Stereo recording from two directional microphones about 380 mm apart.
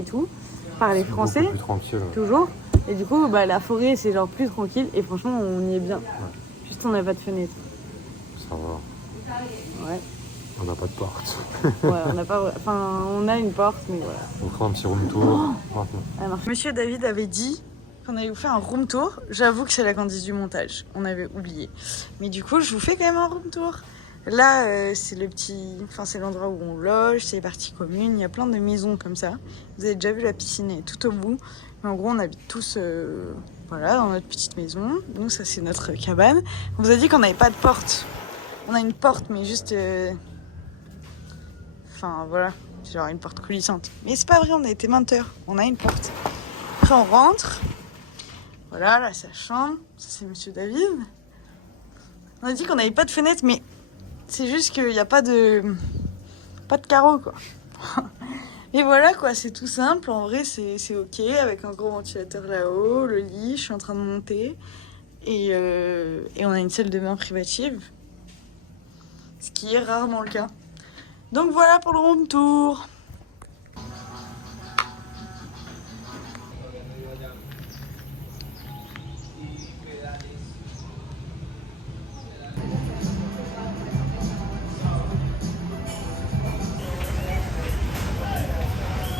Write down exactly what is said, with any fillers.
et tout. Parler français. Plus tranquille. Ouais. Toujours. Et du coup, bah, la forêt, c'est genre plus tranquille. Et franchement, on y est bien. Ouais. Juste, on n'a pas de fenêtre. Ça va. Ouais. On n'a pas de porte. Ouais, on n'a pas... Enfin, on a une porte, mais voilà. On fera un petit room tour. Oh Monsieur David avait dit qu'on allait vous faire un room tour. J'avoue que c'est la candice du montage. On avait oublié. Mais du coup, je vous fais quand même un room tour. Là, euh, c'est le petit... Enfin, c'est l'endroit où on loge, c'est les parties communes. Il y a plein de maisons comme ça. Vous avez déjà vu la piscine, elle est tout au bout. Mais en gros, on habite tous euh, voilà, dans notre petite maison. Nous, ça, c'est notre cabane. On vous a dit qu'on n'avait pas de porte. On a une porte, mais juste... Euh... Enfin, voilà. Genre une porte coulissante. Mais c'est pas vrai, on a été menteurs. On a une porte. Après, on rentre. Voilà, là, sa chambre. Ça, c'est Monsieur David. On a dit qu'on n'avait pas de fenêtre, mais... C'est juste qu'il n'y a pas de... Pas de carreaux, quoi. Et voilà, quoi, c'est tout simple. En vrai, c'est, c'est ok. Avec un gros ventilateur là-haut, le lit, je suis en train de monter. Et, euh, et on a une salle de bain privative. Ce qui est rarement le cas. Donc voilà pour le room tour.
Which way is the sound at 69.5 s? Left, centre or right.
Centre.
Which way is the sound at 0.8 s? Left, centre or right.
Centre.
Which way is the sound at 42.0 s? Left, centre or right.
Centre.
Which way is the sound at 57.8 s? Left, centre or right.
Centre.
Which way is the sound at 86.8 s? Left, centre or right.
Centre.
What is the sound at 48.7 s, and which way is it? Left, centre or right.
A woman's voice, centre.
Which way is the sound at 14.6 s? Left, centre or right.
Centre.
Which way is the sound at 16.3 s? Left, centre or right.
Centre.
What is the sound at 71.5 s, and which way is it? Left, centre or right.
Speech, centre.